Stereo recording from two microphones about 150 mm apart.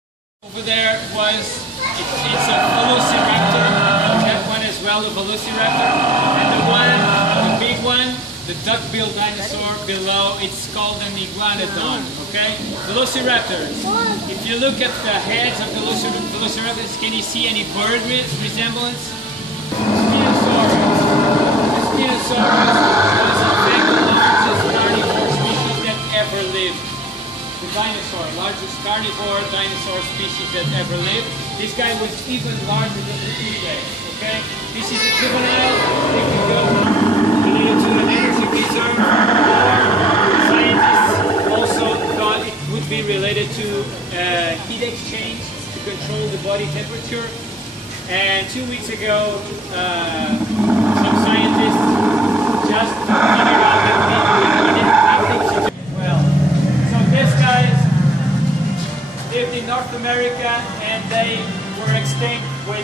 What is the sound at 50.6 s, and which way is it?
Vehicle, 10° right (ahead or behind).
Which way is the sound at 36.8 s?
25° left (ahead or behind).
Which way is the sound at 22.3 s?
20° right (ahead or behind).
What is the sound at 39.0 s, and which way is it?
Music, 35° left (ahead or behind).